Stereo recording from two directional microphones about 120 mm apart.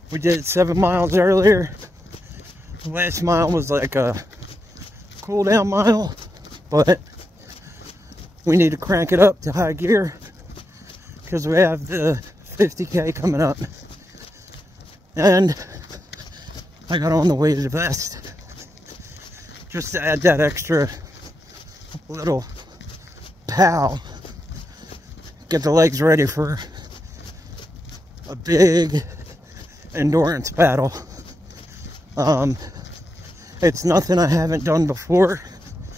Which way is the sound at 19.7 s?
25° right (ahead or behind).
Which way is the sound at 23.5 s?
30° right (ahead or behind).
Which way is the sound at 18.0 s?
25° right (ahead or behind).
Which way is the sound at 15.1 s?
30° right (ahead or behind).